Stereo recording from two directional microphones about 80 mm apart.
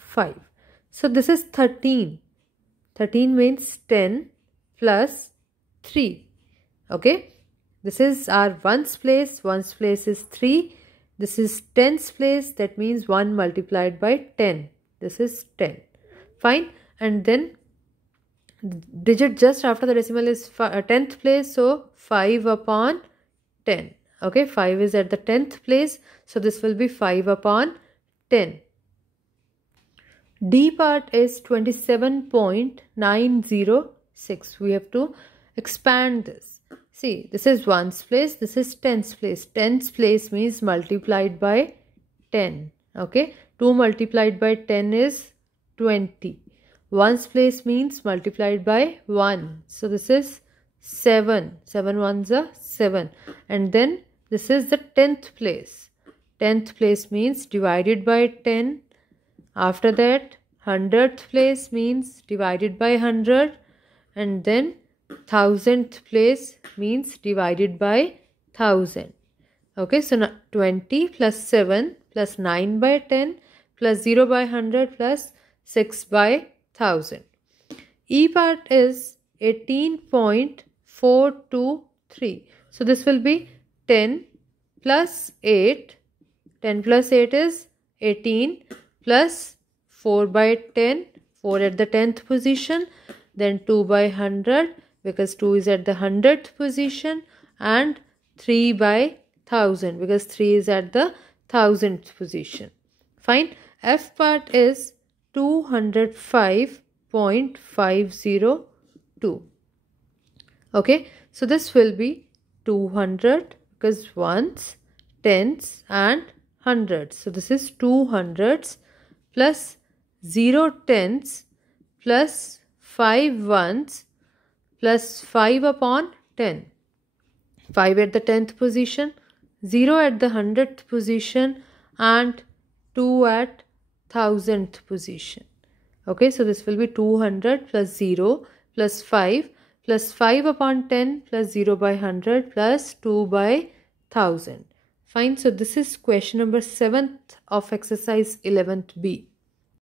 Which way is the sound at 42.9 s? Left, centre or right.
Right.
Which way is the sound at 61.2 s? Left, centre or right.
Centre.